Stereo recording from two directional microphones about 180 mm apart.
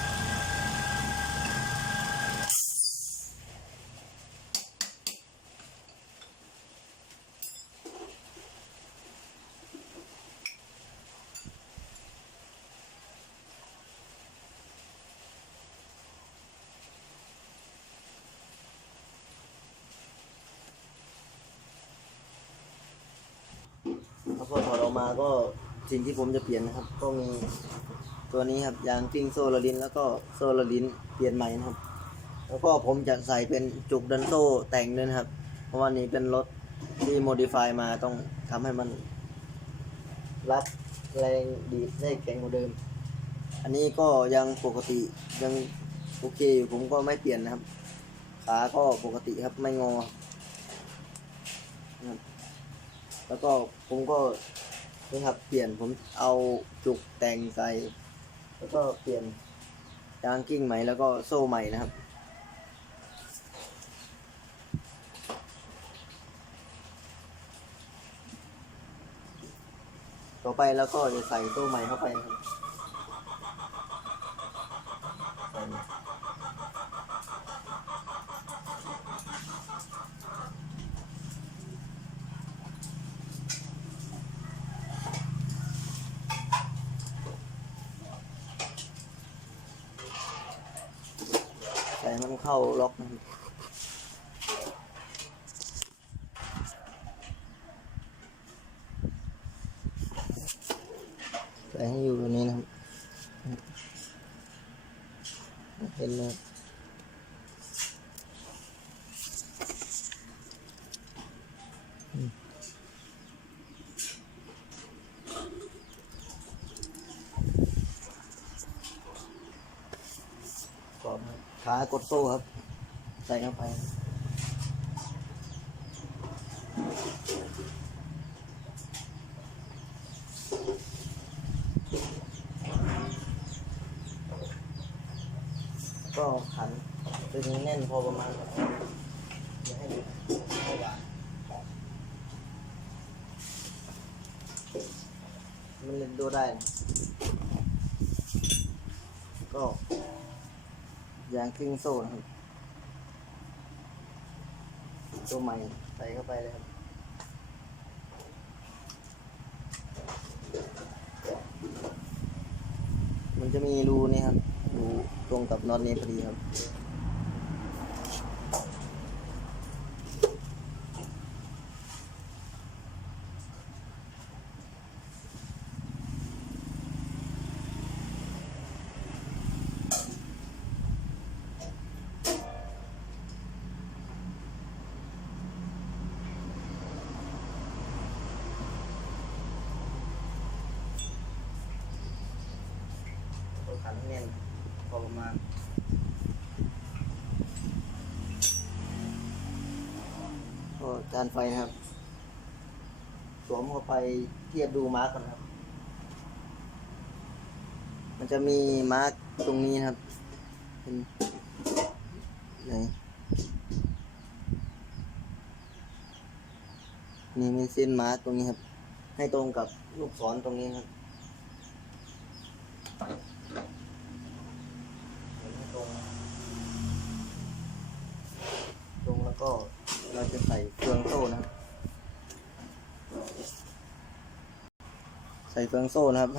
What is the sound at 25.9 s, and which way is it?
A man's voice, 10° left (ahead or behind).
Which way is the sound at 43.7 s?
20° left (ahead or behind).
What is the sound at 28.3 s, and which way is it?
A man's voice, 15° left (ahead or behind).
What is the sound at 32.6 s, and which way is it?
A man's voice, 10° left (ahead or behind).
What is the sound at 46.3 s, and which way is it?
A man's voice, 20° left (ahead or behind).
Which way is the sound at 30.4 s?
15° left (ahead or behind).